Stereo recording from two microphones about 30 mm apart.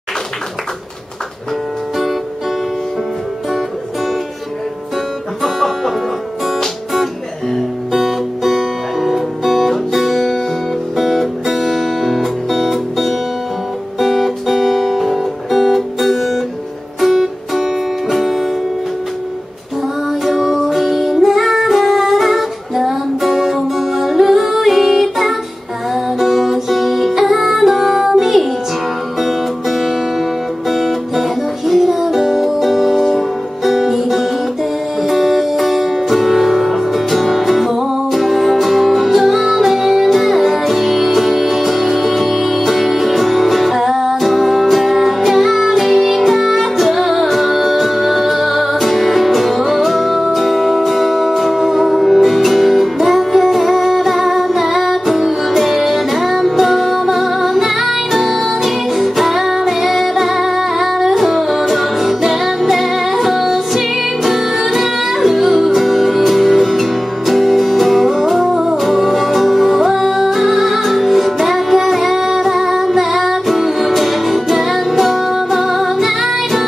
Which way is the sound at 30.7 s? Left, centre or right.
Centre.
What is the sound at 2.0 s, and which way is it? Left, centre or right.
Music, centre.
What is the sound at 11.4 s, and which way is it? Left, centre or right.
Music, centre.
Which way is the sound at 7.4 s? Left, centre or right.
Centre.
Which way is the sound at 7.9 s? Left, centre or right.
Centre.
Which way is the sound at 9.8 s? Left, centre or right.
Centre.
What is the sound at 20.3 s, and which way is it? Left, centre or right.
Music, centre.